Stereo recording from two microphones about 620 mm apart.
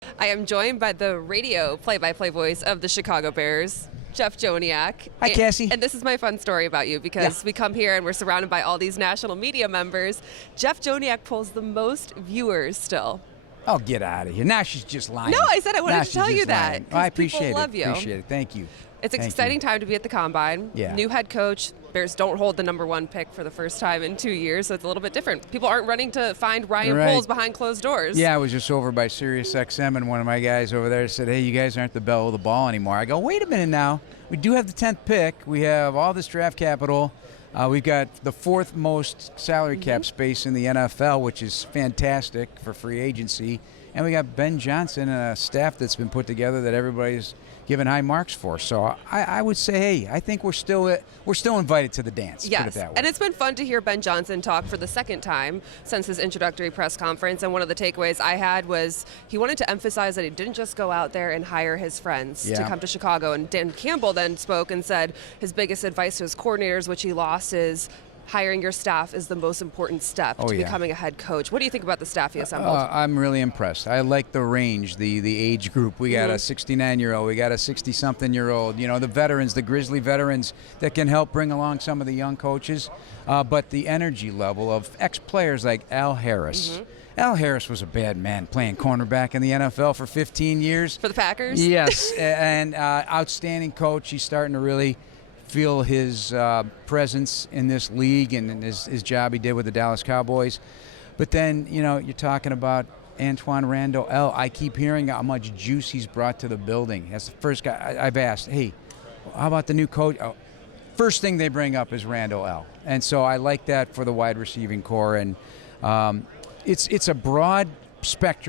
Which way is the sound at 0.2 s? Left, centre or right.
Right.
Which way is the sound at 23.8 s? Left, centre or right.
Right.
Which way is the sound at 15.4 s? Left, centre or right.
Right.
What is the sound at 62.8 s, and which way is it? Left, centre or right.
Speech, right.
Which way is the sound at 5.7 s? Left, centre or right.
Right.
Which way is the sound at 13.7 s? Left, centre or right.
Left.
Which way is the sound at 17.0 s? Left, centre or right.
Left.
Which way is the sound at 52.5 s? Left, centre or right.
Right.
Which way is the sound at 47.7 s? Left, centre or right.
Left.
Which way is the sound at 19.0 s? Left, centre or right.
Right.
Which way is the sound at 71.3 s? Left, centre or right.
Right.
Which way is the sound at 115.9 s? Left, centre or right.
Left.